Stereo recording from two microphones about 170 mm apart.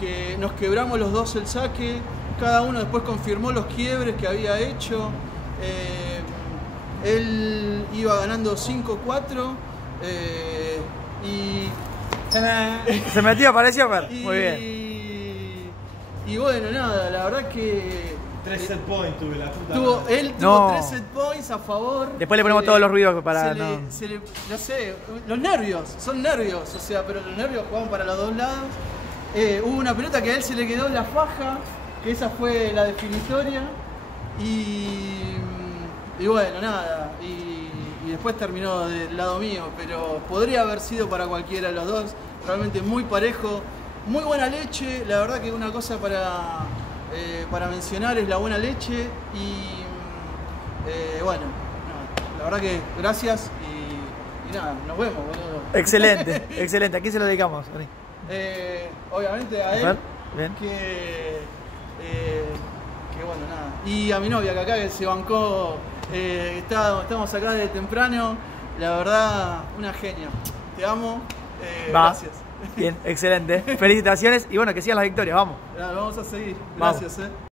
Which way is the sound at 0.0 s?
5° left (ahead or behind).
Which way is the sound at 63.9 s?
5° left (ahead or behind).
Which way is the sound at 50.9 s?
Centre (ahead or behind).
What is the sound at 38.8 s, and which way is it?
Speech, 5° left (ahead or behind).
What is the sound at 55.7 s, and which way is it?
Speech, 15° left (ahead or behind).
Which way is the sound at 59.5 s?
35° left (ahead or behind).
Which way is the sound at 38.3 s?
5° left (ahead or behind).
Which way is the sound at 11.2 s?
5° right (ahead or behind).